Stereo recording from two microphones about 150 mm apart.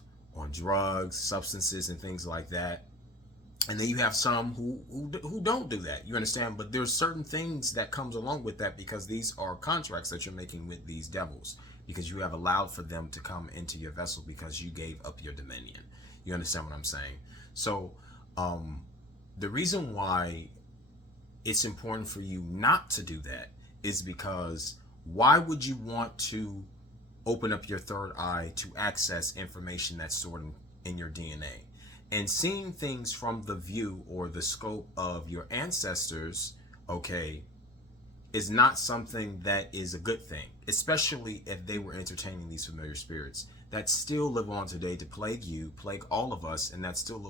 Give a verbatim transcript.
on drugs, substances, and things like that. And then you have some who, who who don't do that. You understand? But there's certain things that comes along with that, because these are contracts that you're making with these devils, because you have allowed for them to come into your vessel because you gave up your dominion. You understand what I'm saying? So um, the reason why it's important for you not to do that is because why would you want to open up your third eye to access information that's stored in, in your D N A? And seeing things from the view or the scope of your ancestors, okay, is not something that is a good thing, especially if they were entertaining these familiar spirits that still live on today to plague you, plague all of us, and that still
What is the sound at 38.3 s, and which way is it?
Speech, 25° left (ahead or behind).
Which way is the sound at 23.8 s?
20° left (ahead or behind).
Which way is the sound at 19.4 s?
25° left (ahead or behind).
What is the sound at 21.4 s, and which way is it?
Speech, 25° left (ahead or behind).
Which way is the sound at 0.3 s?
20° left (ahead or behind).